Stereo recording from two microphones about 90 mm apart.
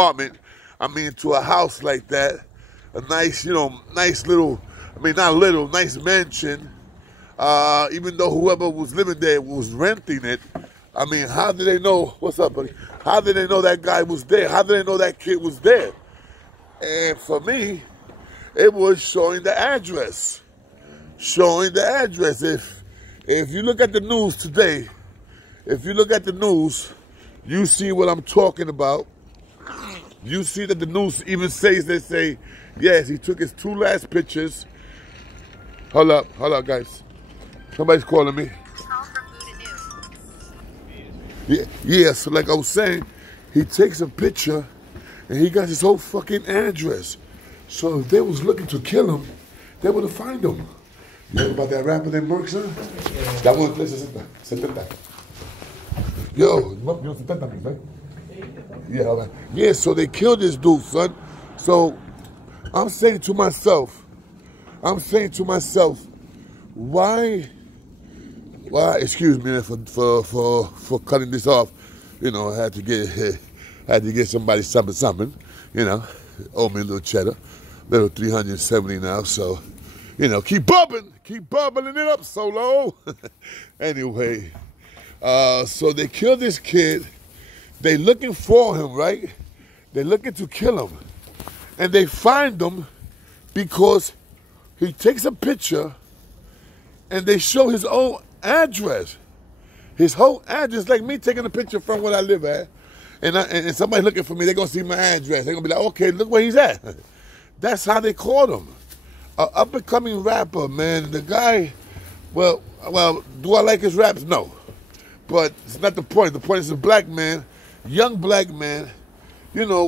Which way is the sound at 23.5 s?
90° right.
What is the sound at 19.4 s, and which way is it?
A man's voice, 25° right (ahead or behind).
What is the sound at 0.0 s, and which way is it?
Speech, 25° right (ahead or behind).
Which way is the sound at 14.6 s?
50° right (ahead or behind).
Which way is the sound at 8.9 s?
40° right (ahead or behind).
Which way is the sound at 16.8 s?
80° right.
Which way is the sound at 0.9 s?
45° right (ahead or behind).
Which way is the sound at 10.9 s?
55° right (ahead or behind).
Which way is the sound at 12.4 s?
40° right (ahead or behind).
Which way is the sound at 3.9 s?
35° right (ahead or behind).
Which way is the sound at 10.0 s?
35° right (ahead or behind).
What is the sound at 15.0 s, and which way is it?
A man's voice, 30° right (ahead or behind).